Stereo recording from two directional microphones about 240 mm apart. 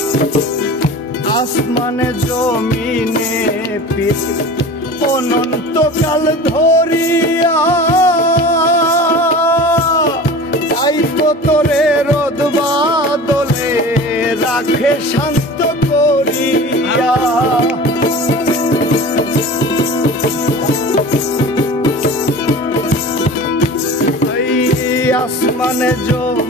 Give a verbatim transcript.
আসমানে জমিনে পীর অনন্তকাল ধরিয়া যাইতো তোরে রোদ বাদলে রাখে শান্ত করিয়া। আসমানে জমিনে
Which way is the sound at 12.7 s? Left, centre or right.
Centre.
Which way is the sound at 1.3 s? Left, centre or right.
Centre.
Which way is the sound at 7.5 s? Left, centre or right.
Centre.